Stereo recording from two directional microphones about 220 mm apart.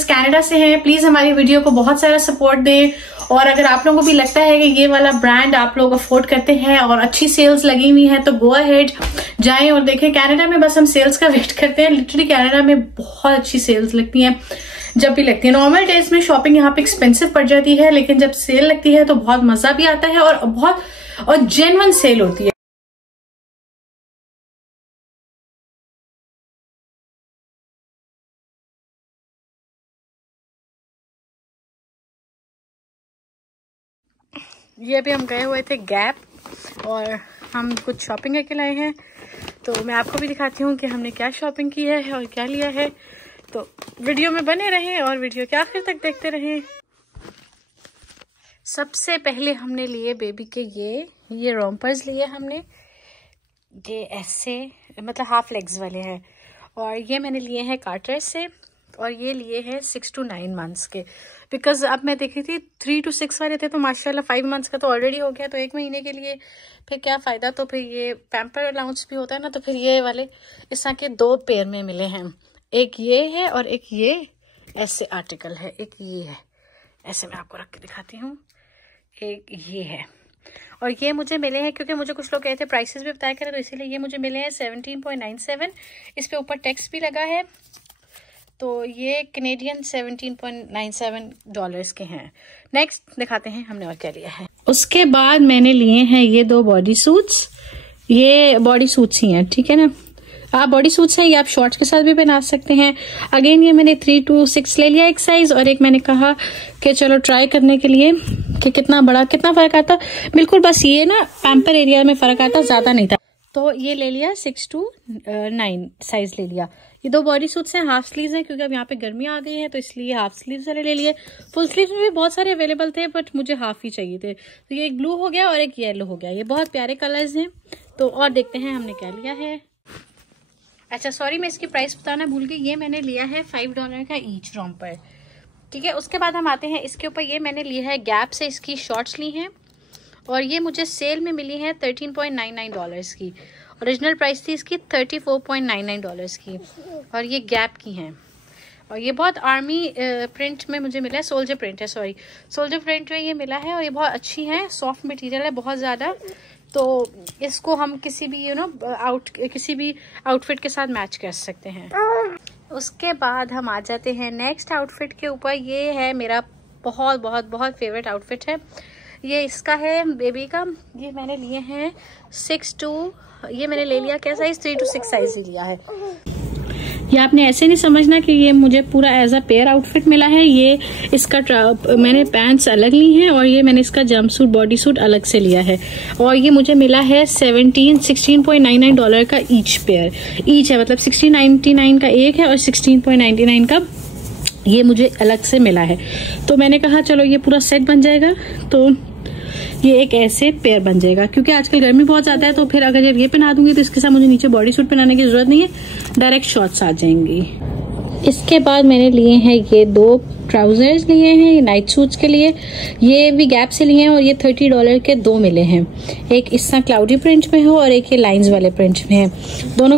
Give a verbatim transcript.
Canada से हैं, please हमारी वीडियो को बहुत सारा सपोर्ट दें। और अगर आप लोगों को भी लगता है कि ये वाला ब्रांड आप लोग अफोर्ड करते हैं और अच्छी सेल्स लगी हुई है तो गो अहेड जाएं और देखें। कनाडा में बस हम सेल्स का वेट करते हैं, लिटरली कनाडा में बहुत अच्छी सेल्स लगती हैं जब भी लगती है। नॉर्मल डेज में शॉपिंग यहाँ पे एक्सपेंसिव पड़ जाती है, लेकिन जब सेल लगती है तो बहुत मजा भी आता है और बहुत और जेन्युइन सेल होती है। ये अभी हम गए हुए थे गैप और हम कुछ शॉपिंग करके लाए हैं, तो मैं आपको भी दिखाती हूँ कि हमने क्या शॉपिंग की है और क्या लिया है। तो वीडियो में बने रहें और वीडियो के आखिर तक देखते रहें। सबसे पहले हमने लिए बेबी के ये ये रोम्पर्स लिए हमने, ये ऐसे मतलब हाफ लेग्स वाले हैं, और ये मैंने लिए हैं कार्टर से, और ये लिए हैं सिक्स टू नाइन मंथ्स के, बिकॉज अब मैं देख रही थी थ्री टू सिक्स वाले थे तो माशाल्लाह फाइव मंथ्स का तो ऑलरेडी हो गया, तो एक महीने के लिए फिर क्या फ़ायदा। तो फिर ये पैम्पर अलाउंस भी होता है ना, तो फिर ये वाले इस तरह के दो पेयर में मिले हैं, एक ये है और एक ये ऐसे आर्टिकल है, एक ये है ऐसे, मैं आपको रख के दिखाती हूँ, एक ये है। और ये मुझे मिले हैं क्योंकि मुझे कुछ लोग कहते हैं प्राइसेस भी बताया करें, तो इसीलिए ये मुझे मिले हैं सेवनटीन पॉइंट नाइन सेवन। इस पे ऊपर टेक्स्ट भी लगा है, तो ये Canadian seventeen point nine seven dollars के हैं। नेक्स्ट दिखाते हैं हमने और क्या लिया है। उसके बाद मैंने लिए हैं ये दो बॉडी सूट्स, ये बॉडी सूट्स ही हैं, ठीक है ना, आप बॉडी सूट्स हैं, ये आप शॉर्ट्स के साथ भी पहना सकते हैं। अगेन ये मैंने थ्री टू सिक्स ले लिया एक साइज, और एक मैंने कहा कि चलो ट्राई करने के लिए कि कितना बड़ा कितना फर्क आता, बिल्कुल बस ये ना पैम्पर एरिया में फर्क आता, ज्यादा नहीं था, तो ये ले लिया सिक्स टू नाइन साइज ले लिया। ये दो बॉडी सूट्स हैं, हाफ स्लीव्स हैं क्योंकि अब यहाँ पे गर्मी आ गई है तो इसलिए हाफ स्लीव्स वाले ले लिए। फुल स्लीव्स में भी बहुत सारे अवेलेबल थे बट मुझे हाफ ही चाहिए थे, तो ये एक ब्लू हो गया और एक येलो हो गया। ये बहुत प्यारे कलर्स हैं। तो और देखते हैं हमने क्या लिया है। अच्छा सॉरी मैं इसकी प्राइस बताना भूल गई, ये मैंने लिया है फाइव डॉलर का ईच रोम्पर, ठीक है। उसके बाद हम आते हैं इसके ऊपर, ये मैंने लिया है गैप से, इसकी शॉर्ट्स ली हैं और ये मुझे सेल में मिली है thirteen point nine nine dollars की। ओरिजिनल प्राइस थी इसकी thirty four point nine nine dollars की, और ये गैप की हैं। और ये बहुत आर्मी प्रिंट में मुझे मिला है, सोल्जर प्रिंट है सॉरी सोल्जर प्रिंट में ये मिला है, और ये बहुत अच्छी है, सॉफ्ट मटेरियल है बहुत ज़्यादा, तो इसको हम किसी भी यू नो आउट किसी भी आउटफिट के साथ मैच कर सकते हैं। उसके बाद हम आ जाते हैं नेक्स्ट आउटफिट के ऊपर। ये है मेरा बहुत बहुत बहुत फेवरेट आउटफिट है, ये इसका है बेबी का। ये मैंने लिए हैं सिक्स टू ये मैंने ले लिया क्या size, three to six size ही लिया है। ये आपने ऐसे नहीं समझना कि ये मुझे पूरा एज अ पेयर आउटफिट मिला है, ये इसका मैंने पैंट्स अलग ली हैं और ये मैंने इसका जंप सूट बॉडी सूट अलग से लिया है, और ये मुझे मिला है seventeen sixteen point nine nine dollar का ईच पेयर। ईच है मतलब सिक्सटीन नाइनटी नाइन का एक है और सिक्सटीन पॉइंट नाइनटी नाइन का ये मुझे अलग से मिला है। तो मैंने कहा चलो ये पूरा सेट बन जाएगा, तो ये एक ऐसे पेयर बन जाएगा, क्योंकि आजकल गर्मी बहुत ज्यादा है, तो फिर अगर जब ये पहना दूंगी तो इसके साथ मुझे नीचे बॉडी सूट पहनाने की जरूरत नहीं है, डायरेक्ट शॉर्ट्स आ जाएंगी। इसके बाद मैंने लिए हैं ये दो ट्राउजर्स लिए हैं नाइट सूट्स के लिए, ये भी गैप से लिए हैं और ये थर्टी डॉलर के दो मिले हैं, एक इस तरह क्लाउडी प्रिंट में हो और एक ये लाइंस वाले प्रिंट में है। दोनों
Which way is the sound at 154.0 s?
5° right (ahead or behind).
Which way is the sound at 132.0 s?
5° left (ahead or behind).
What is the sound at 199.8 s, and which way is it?
Speech, 30° right (ahead or behind).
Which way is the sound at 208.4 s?
Centre (ahead or behind).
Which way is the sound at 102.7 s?
25° right (ahead or behind).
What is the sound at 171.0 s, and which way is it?
A woman's voice, 10° right (ahead or behind).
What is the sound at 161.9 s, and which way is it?
Babbling, 15° left (ahead or behind).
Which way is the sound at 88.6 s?
Centre (ahead or behind).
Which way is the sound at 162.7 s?
5° left (ahead or behind).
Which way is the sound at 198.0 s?
30° right (ahead or behind).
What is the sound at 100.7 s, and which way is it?
Speech, 25° right (ahead or behind).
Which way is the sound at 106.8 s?
20° right (ahead or behind).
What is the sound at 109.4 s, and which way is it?
A woman's voice, 5° left (ahead or behind).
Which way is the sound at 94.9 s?
30° right (ahead or behind).